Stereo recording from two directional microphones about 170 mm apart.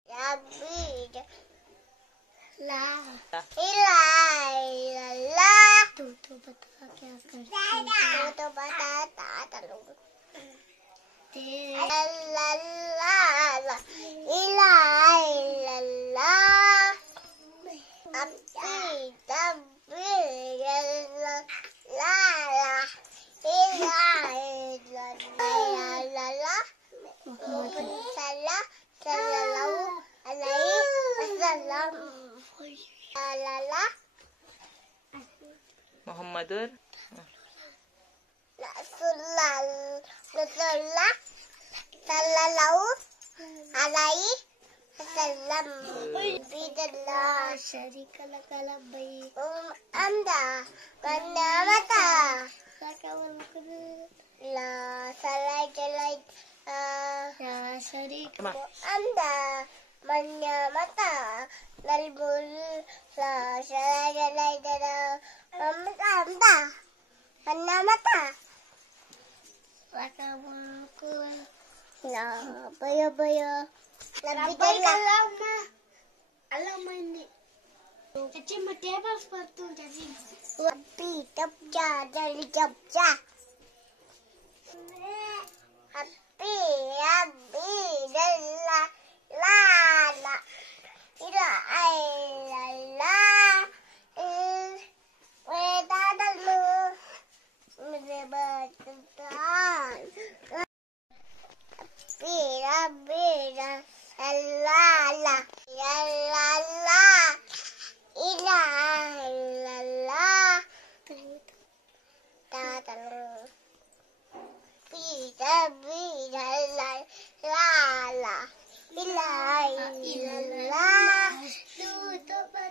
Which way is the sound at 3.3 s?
5° left (ahead or behind).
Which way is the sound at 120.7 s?
15° right (ahead or behind).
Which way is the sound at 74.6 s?
45° right (ahead or behind).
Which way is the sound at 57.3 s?
50° right (ahead or behind).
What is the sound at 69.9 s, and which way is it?
A child's voice, 60° right (ahead or behind).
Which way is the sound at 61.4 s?
10° right (ahead or behind).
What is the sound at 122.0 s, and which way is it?
Child singing, 60° right (ahead or behind).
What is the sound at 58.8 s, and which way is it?
A child's voice, 5° right (ahead or behind).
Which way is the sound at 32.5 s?
40° right (ahead or behind).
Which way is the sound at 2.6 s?
50° right (ahead or behind).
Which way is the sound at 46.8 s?
15° right (ahead or behind).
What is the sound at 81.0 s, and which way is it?
Child singing, 15° right (ahead or behind).